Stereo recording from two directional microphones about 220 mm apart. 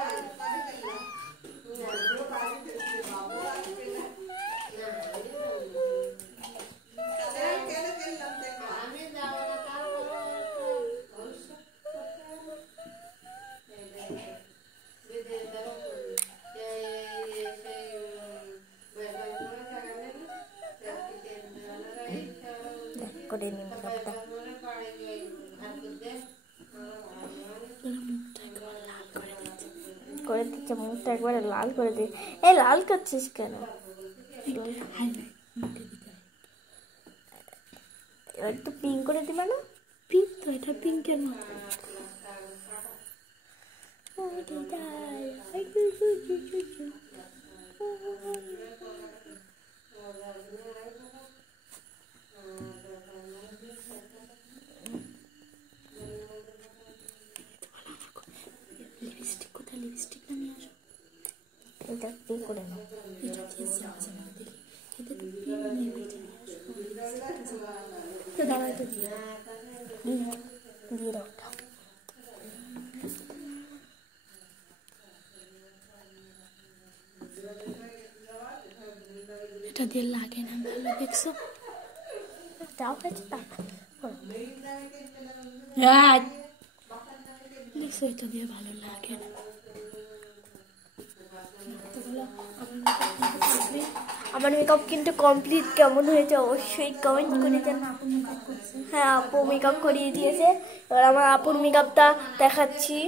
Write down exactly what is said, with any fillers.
করে দিচ্ছে মুখটা একবারে লাল করে দিয়ে। এই লাল করছিস কেন? এবার তো পিঙ্ক করে দিবে না? পিঙ্ক তো এটা পিঙ্কের মতো। লিপস্টিক কোথায়? লিপস্টিক না নিয়ে আসো। এটা পে করে নাও। এটা চেষ্টা আছে না দেখি। এটা তো পিন নিয়ে বেঁচে নিয়ে আসো। তো দাঁড়া তো দিয়ে দিয়ে দাও। এটা দিয়ে লাগে না ভালো দেখছো? যাও হয়েছে তা দেখছো এটা দিয়ে ভালো লাগে না। আমার মেকআপ কিন্তু কমপ্লিট। কেমন হয়েছে অবশ্যই কমেন্ট করে জানান। হ্যাঁ আপু মেকআপ করিয়ে দিয়েছে। এবার আমার আপুর মেকআপটা দেখাচ্ছি।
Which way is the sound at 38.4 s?
10° left (ahead or behind).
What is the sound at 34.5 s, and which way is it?
A woman's voice, 35° left (ahead or behind).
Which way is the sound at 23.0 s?
10° left (ahead or behind).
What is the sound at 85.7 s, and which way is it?
Speech, 20° left (ahead or behind).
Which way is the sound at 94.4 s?
10° left (ahead or behind).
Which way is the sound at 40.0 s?
30° left (ahead or behind).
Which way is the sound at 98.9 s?
5° left (ahead or behind).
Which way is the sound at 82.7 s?
10° left (ahead or behind).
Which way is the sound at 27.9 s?
20° left (ahead or behind).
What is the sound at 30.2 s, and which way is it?
A woman's voice, 15° left (ahead or behind).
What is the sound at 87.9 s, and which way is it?
Speech, 30° left (ahead or behind).